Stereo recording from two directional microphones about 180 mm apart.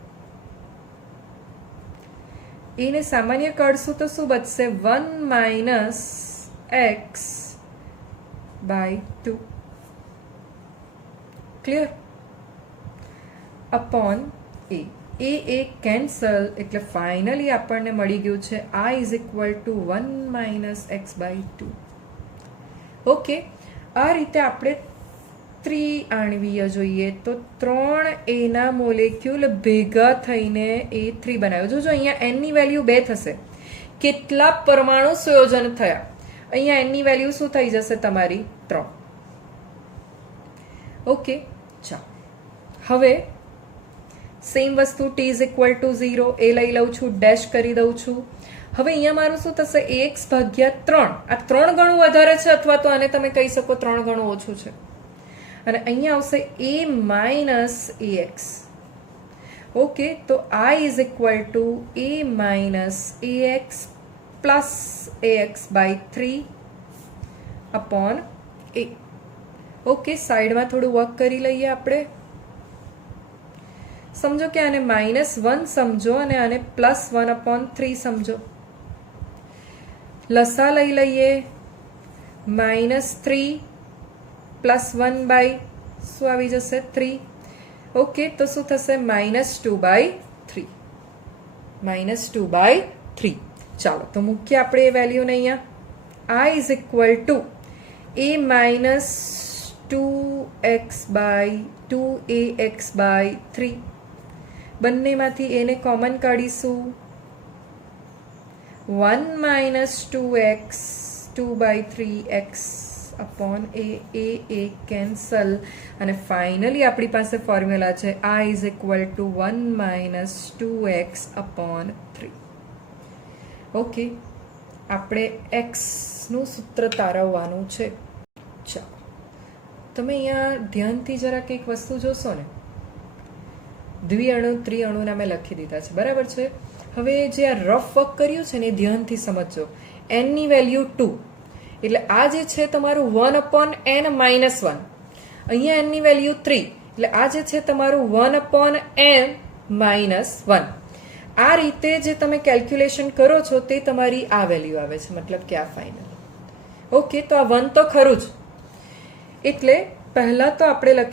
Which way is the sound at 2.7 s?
60° right (ahead or behind).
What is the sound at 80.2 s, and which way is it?
A woman's voice, 60° right (ahead or behind).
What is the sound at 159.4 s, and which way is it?
A woman's voice, 55° right (ahead or behind).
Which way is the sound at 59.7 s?
65° right (ahead or behind).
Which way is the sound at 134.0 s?
55° right (ahead or behind).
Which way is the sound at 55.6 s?
65° right (ahead or behind).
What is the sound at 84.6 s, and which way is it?
A woman's voice, 60° right (ahead or behind).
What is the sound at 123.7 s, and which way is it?
A woman's voice, 50° right (ahead or behind).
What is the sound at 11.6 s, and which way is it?
Speech, 60° right (ahead or behind).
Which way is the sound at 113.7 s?
65° right (ahead or behind).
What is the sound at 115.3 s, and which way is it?
A woman's voice, 65° right (ahead or behind).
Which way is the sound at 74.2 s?
60° right (ahead or behind).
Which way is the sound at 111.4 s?
65° right (ahead or behind).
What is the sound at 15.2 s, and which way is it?
A woman's voice, 65° right (ahead or behind).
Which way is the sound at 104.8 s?
65° right (ahead or behind).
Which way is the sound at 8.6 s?
60° right (ahead or behind).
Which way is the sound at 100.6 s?
65° right (ahead or behind).